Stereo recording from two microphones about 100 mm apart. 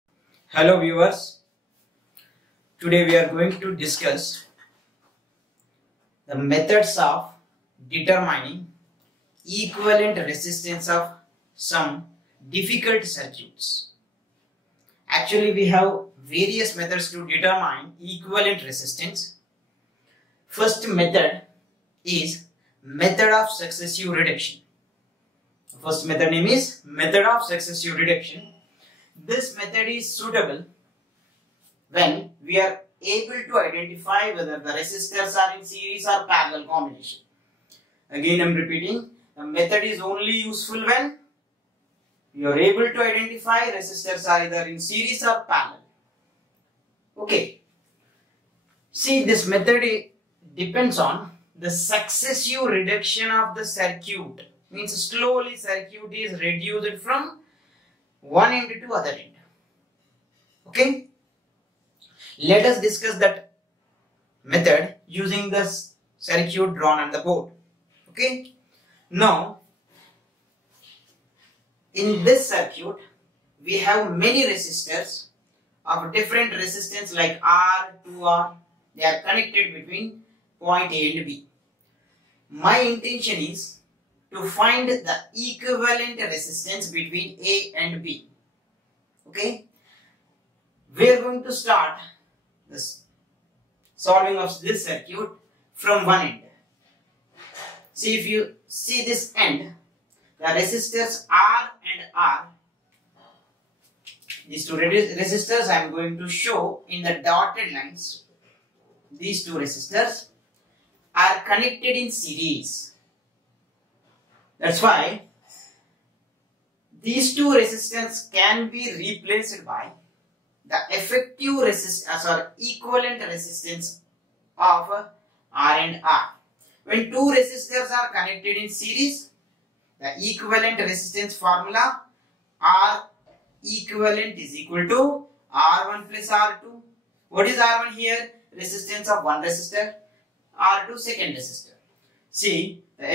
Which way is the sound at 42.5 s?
20° right (ahead or behind).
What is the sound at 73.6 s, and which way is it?
Speech, 20° right (ahead or behind).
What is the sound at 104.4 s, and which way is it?
Speech, 20° right (ahead or behind).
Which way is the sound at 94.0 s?
20° right (ahead or behind).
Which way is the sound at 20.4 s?
Centre (ahead or behind).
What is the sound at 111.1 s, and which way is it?
Speech, 20° right (ahead or behind).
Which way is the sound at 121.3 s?
20° right (ahead or behind).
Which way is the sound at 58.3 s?
5° right (ahead or behind).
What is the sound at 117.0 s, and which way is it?
Speech, 20° right (ahead or behind).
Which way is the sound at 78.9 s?
20° right (ahead or behind).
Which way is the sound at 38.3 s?
15° right (ahead or behind).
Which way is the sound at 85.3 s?
15° right (ahead or behind).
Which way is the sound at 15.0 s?
5° left (ahead or behind).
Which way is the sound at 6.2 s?
Centre (ahead or behind).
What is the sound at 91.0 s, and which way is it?
Speech, 15° right (ahead or behind).